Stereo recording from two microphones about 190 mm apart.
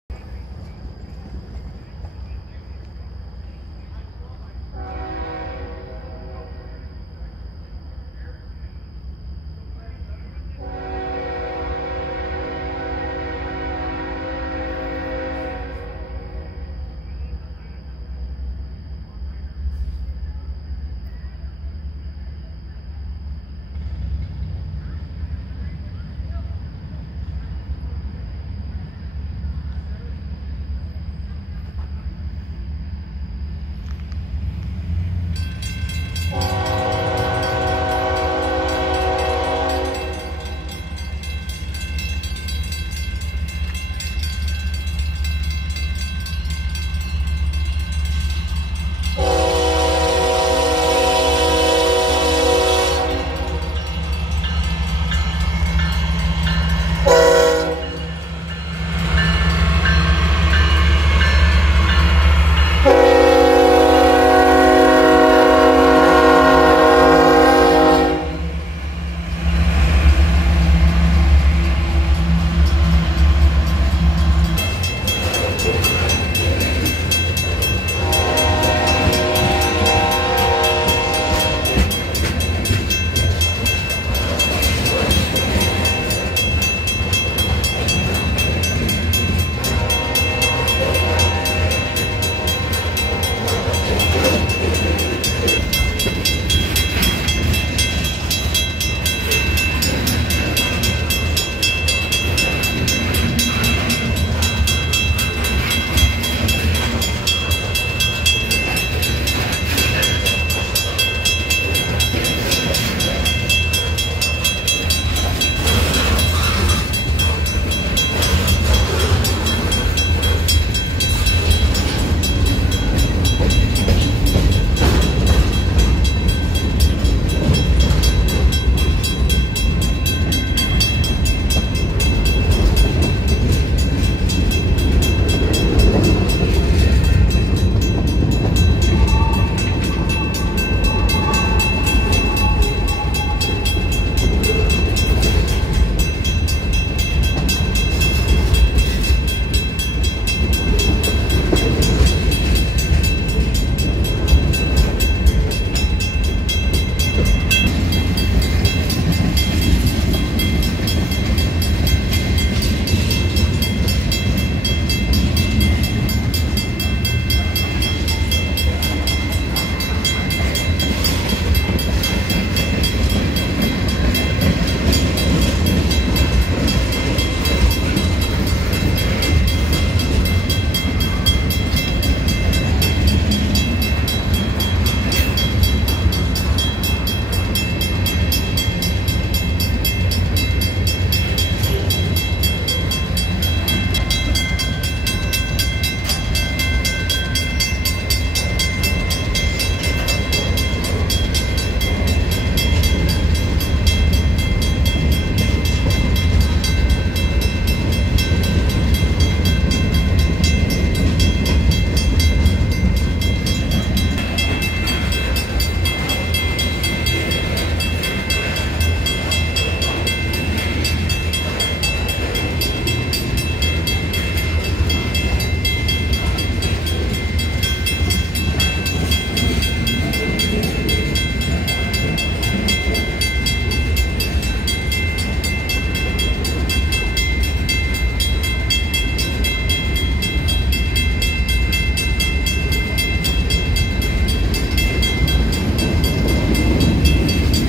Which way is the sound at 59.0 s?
10° right (ahead or behind).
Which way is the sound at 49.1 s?
25° right (ahead or behind).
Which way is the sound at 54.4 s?
20° right (ahead or behind).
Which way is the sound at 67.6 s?
20° left (ahead or behind).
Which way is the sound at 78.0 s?
20° left (ahead or behind).